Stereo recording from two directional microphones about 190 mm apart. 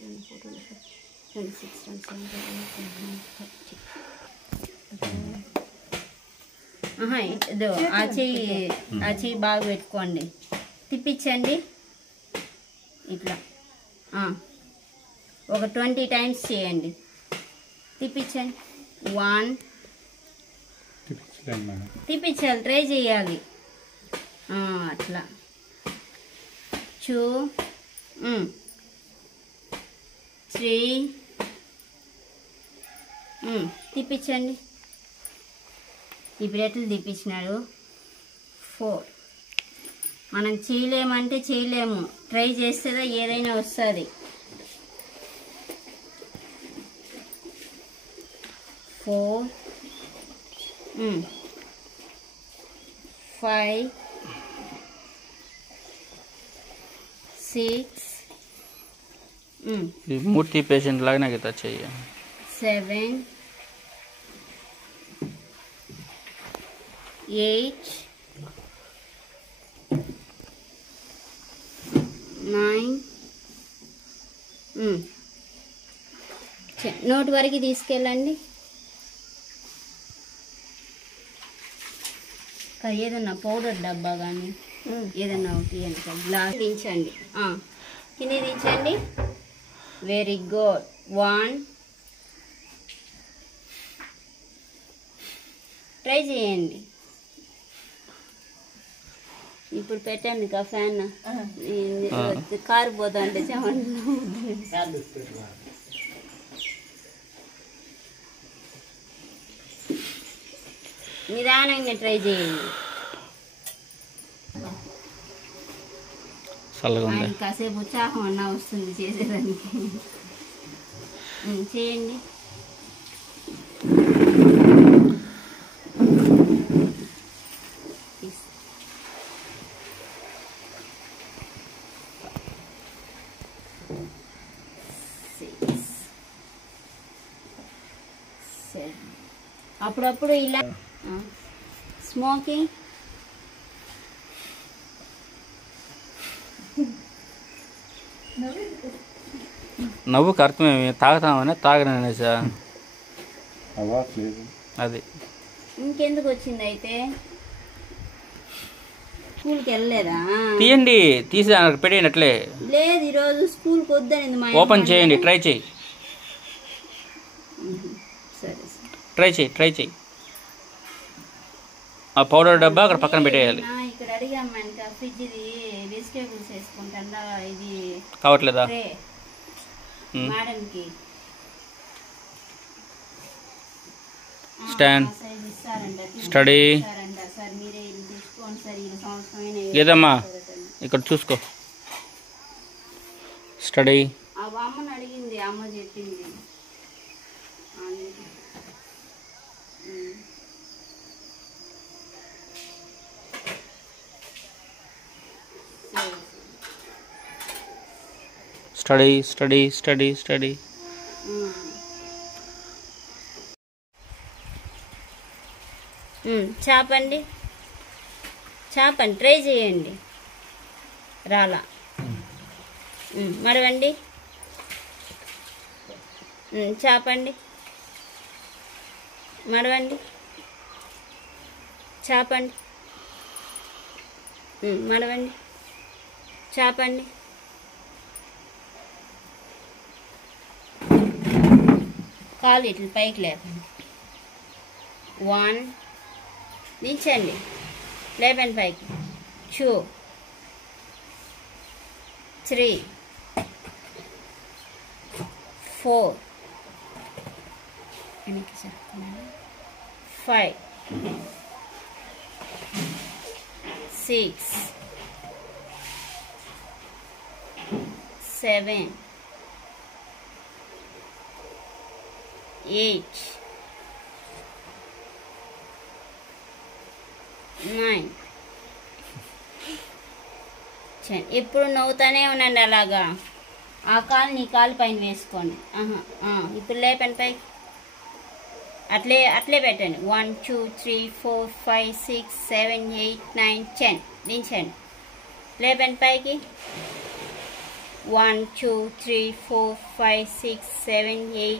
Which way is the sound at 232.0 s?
60° left (ahead or behind).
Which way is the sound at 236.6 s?
55° left (ahead or behind).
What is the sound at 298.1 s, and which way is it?
Speech, 55° left (ahead or behind).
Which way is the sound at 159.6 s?
50° right (ahead or behind).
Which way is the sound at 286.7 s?
55° left (ahead or behind).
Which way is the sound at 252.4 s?
65° left (ahead or behind).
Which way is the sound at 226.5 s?
70° left (ahead or behind).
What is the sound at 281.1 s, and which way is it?
A woman's voice, 60° left (ahead or behind).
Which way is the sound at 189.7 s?
5° left (ahead or behind).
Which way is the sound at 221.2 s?
65° left (ahead or behind).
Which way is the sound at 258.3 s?
55° left (ahead or behind).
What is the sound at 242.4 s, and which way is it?
A woman's voice, 45° left (ahead or behind).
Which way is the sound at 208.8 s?
15° left (ahead or behind).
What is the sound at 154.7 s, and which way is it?
Speech, 10° left (ahead or behind).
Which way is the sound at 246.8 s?
60° left (ahead or behind).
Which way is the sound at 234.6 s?
60° left (ahead or behind).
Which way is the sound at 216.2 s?
70° left (ahead or behind).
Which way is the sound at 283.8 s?
35° left (ahead or behind).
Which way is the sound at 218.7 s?
65° left (ahead or behind).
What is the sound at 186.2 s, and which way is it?
Speech, 5° left (ahead or behind).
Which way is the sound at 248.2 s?
60° left (ahead or behind).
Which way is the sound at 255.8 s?
60° left (ahead or behind).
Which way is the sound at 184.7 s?
Centre (ahead or behind).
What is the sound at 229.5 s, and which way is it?
A woman's voice, 70° left (ahead or behind).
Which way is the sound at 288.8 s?
60° left (ahead or behind).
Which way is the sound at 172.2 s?
5° left (ahead or behind).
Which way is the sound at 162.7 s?
50° right (ahead or behind).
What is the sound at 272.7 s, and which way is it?
Speech, 65° left (ahead or behind).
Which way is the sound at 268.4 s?
60° left (ahead or behind).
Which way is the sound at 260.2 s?
60° left (ahead or behind).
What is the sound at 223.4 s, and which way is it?
Speech, 60° left (ahead or behind).